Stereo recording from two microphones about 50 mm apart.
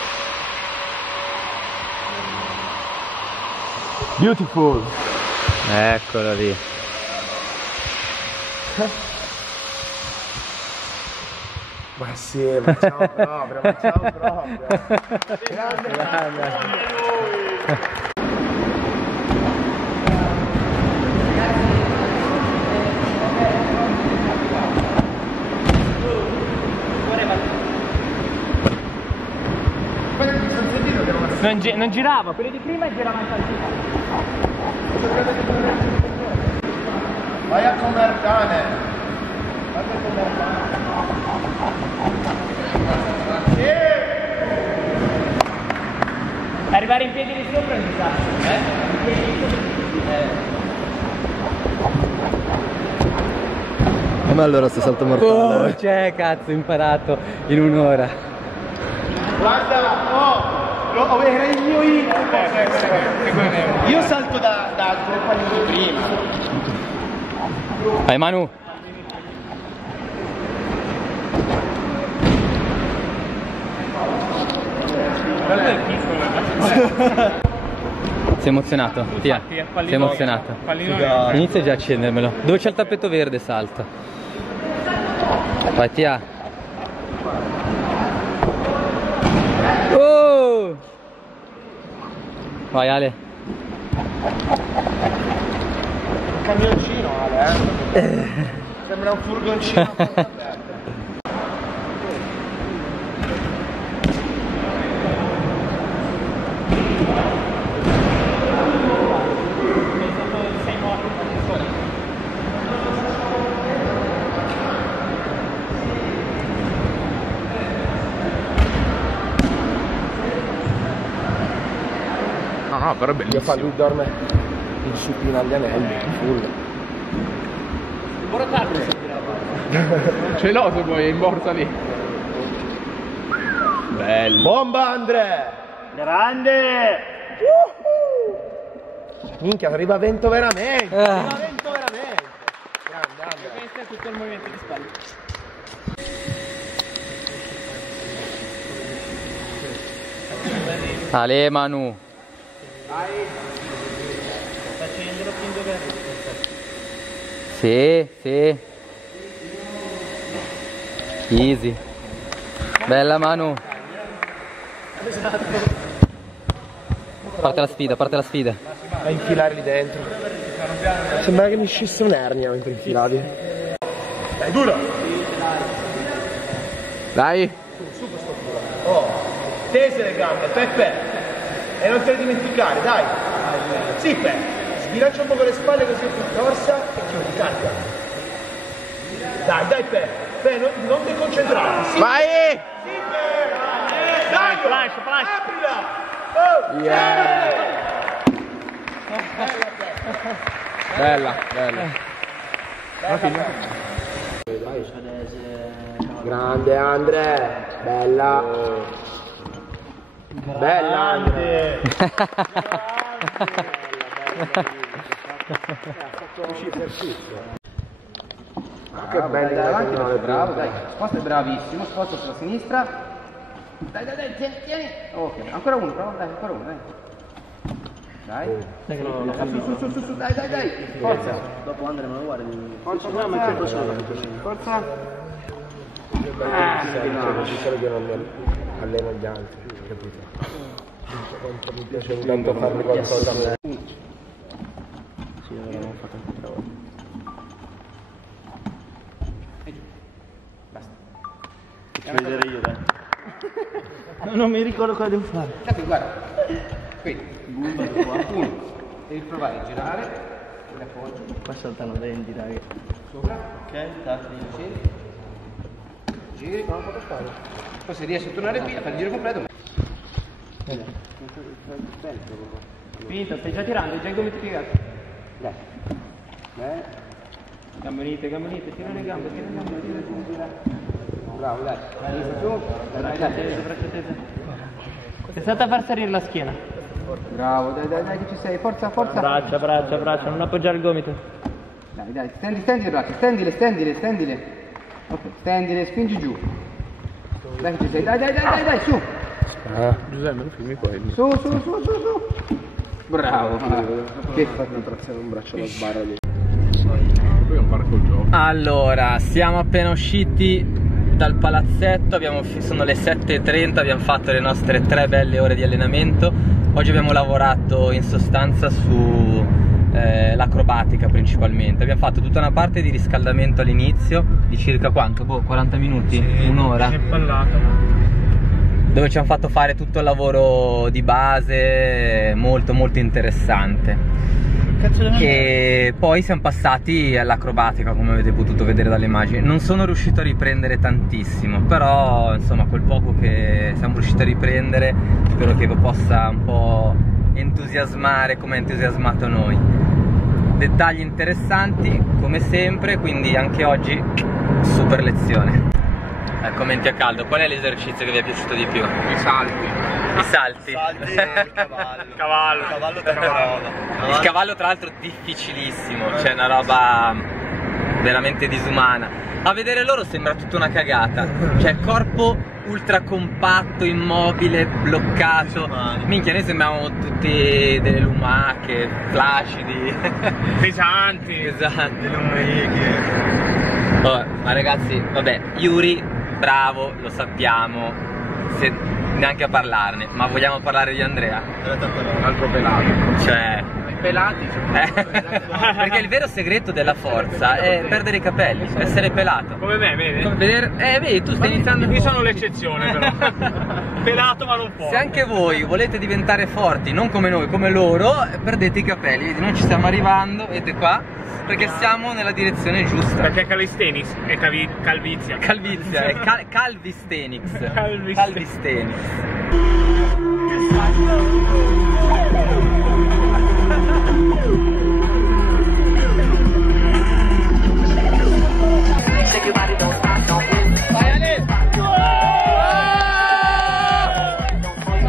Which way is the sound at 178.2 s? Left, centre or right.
Left.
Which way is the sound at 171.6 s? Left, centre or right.
Left.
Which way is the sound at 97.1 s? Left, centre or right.
Centre.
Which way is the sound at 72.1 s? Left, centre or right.
Right.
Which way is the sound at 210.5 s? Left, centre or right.
Right.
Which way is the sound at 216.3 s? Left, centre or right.
Left.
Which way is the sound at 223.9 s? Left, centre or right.
Left.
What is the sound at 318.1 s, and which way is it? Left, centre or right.
Speech, centre.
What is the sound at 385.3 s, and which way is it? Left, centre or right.
Speech, centre.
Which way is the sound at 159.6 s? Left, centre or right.
Left.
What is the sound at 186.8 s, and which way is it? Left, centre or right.
Speech, left.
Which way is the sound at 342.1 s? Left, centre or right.
Left.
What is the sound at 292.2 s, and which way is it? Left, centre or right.
A man's voice, left.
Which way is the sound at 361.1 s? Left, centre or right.
Right.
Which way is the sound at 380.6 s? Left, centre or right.
Left.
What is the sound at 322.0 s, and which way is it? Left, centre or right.
Speech, centre.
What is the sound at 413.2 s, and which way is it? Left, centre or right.
Speech, left.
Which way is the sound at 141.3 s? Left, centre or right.
Right.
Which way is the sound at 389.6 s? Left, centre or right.
Left.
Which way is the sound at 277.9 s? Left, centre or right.
Left.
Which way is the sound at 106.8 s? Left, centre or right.
Left.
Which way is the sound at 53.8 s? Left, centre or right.
Right.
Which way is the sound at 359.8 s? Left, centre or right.
Right.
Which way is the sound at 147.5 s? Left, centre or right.
Left.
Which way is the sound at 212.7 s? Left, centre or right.
Right.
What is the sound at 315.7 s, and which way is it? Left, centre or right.
Speech, left.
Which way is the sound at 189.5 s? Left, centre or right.
Right.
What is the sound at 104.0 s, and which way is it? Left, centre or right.
Fireworks, centre.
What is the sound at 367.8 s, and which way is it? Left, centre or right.
Vehicle, right.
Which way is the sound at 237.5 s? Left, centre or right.
Left.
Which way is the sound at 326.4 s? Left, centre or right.
Left.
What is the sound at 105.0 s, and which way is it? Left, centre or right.
Vehicle, centre.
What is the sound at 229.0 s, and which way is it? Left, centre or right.
A man's voice, left.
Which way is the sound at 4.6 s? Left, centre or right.
Left.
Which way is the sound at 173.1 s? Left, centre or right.
Left.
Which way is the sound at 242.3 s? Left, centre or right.
Right.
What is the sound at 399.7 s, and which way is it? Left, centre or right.
A man's voice, left.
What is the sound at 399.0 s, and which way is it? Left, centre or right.
Speech, centre.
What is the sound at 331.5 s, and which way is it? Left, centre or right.
Speech, centre.